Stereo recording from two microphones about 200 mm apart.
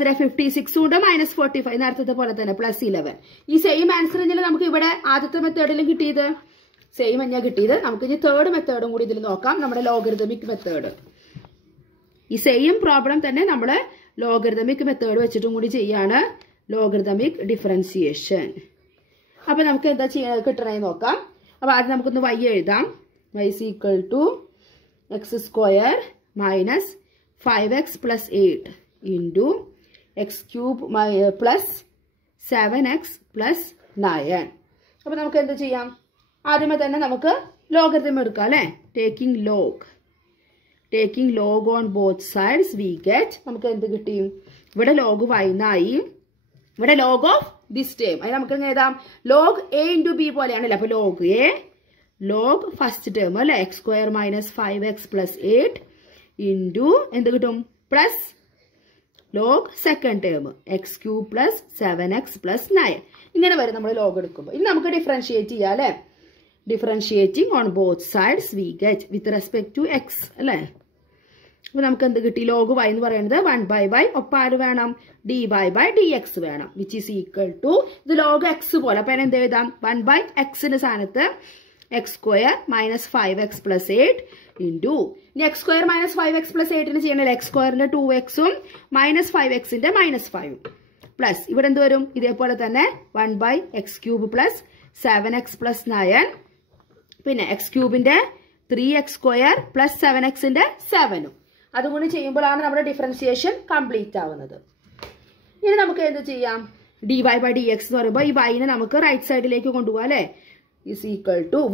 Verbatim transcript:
Fifty six ഉണ്ട് minus forty five നേരത്തെ പോലെ തന്നെ പ്ലസ് ഇലവൻ. ഈ സെയിം ആൻസർ തന്നെയല്ലേ നമുക്ക് ഇവിടെ ആദ്യത്തെ മെത്തേഡിലും കിട്ടിയത്. സെയിം തന്നെയാണ് കിട്ടിയത്. നമുക്ക് ഇനി തേർഡ് മെത്തേഡും കൂടി ഇതിൽ നോക്കാം, നമ്മുടെ ലോഗരിതമിക് മെത്തേഡ്. ഈ സെയിം പ്രോബ്ലം തന്നെ നമ്മൾ ലോഗരിതമിക് മെത്തേഡ് വെച്ചിട്ടും കൂടി ചെയ്യാണ്, ലോഗരിതമിക് ഡിഫറൻസിയേഷൻ. അപ്പൊ നമുക്ക് എന്താ ചെയ്യാൻ കിട്ടണേ നോക്കാം. അപ്പൊ ആദ്യം നമുക്കൊന്ന് വൈ എഴുതാം. Y is equal to X square minus five X plus eight into X cube plus seven X plus nine. അപ്പൊ നമുക്ക് എന്താ ചെയ്യാം, ആദ്യമേ തന്നെ നമുക്ക് ലോഗരിതം എടുക്കാം അല്ലെ. Taking log taking log on both sides we get, നമുക്ക് എന്ത് കിട്ടി, ഇവിടെ ലോഗ് വൈന്നായി, ഇവിടെ ലോഗ് ഓഫ് ദിസ് ടേം. അത് നമുക്ക് എഴുതാം ലോഗ് എ ഇൻറ്റു ബി പോലെയാണല്ലോ. അപ്പൊ log A log first term അല്ലെ, X square minus five X plus eight into എന്ത് കിട്ടും plus log second term X cube plus seven X plus nine. ഇങ്ങനെ വരും നമ്മൾ ലോഗ് എടുക്കുമ്പോൾ. ഇനി നമുക്ക് ഡിഫറൻഷിയേറ്റ് ചെയ്യാം അല്ലെ. Differentiating on both sides we get with respect to X അല്ലെ. അപ്പൊ നമുക്ക് എന്ത് കിട്ടി, ലോഗ് വൈ എന്ന് പറയുന്നത് വൺ ബൈ വൈ ഒപ്പം ആര് വേണം, D Y by D X വേണം, വിച്ച് ഈസ് ഈക്വൽ ടു ഇത് ലോഗ് എക്സ് പോലെ. അപ്പൊ എന്ത് എഴുതാം, വൺ ബൈ എക്സിന്റെ സ്ഥാനത്ത് X square minus five X plus eight into ഇനി X square minus five X plus എയ്റ്റിന് ചെയ്യണല്ലോ, X സ്ക്വയറിന്റെ ടു എക്സും മൈനസ് ഫൈവ് എക്സിന്റെ മൈനസ് ഫൈവും പ്ലസ് ഇവിടെ എന്ത് വരും, ഇതേപോലെ തന്നെ one by X cube plus seven X plus nine, പിന്നെ X ക്യൂബിന്റെ three X square plus seven എക്സിന്റെ സെവനും. അതുകൊണ്ട് ചെയ്യുമ്പോഴാണ് നമ്മുടെ ഡിഫറൻസിയേഷൻ കംപ്ലീറ്റ് ആവുന്നത്. ഇനി നമുക്ക് എന്ത് ചെയ്യാം, D Y by D X എന്ന് പറയുമ്പോൾ ഈ വൈനെ നമുക്ക് റൈറ്റ് സൈഡിലേക്ക് കൊണ്ടുപോകാം അല്ലെ. Is equal to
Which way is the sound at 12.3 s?
40° left (ahead or behind).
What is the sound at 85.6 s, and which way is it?
A woman's voice, 20° left (ahead or behind).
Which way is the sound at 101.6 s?
10° left (ahead or behind).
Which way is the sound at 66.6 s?
15° left (ahead or behind).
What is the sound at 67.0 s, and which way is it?
A woman's voice, 30° left (ahead or behind).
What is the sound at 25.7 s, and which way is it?
A woman's voice, 35° left (ahead or behind).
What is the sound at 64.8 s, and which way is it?
A woman's voice, 15° right (ahead or behind).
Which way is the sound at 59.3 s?
40° left (ahead or behind).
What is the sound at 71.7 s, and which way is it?
A woman's voice, 40° left (ahead or behind).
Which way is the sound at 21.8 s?
40° left (ahead or behind).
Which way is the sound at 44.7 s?
45° left (ahead or behind).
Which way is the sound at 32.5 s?
40° left (ahead or behind).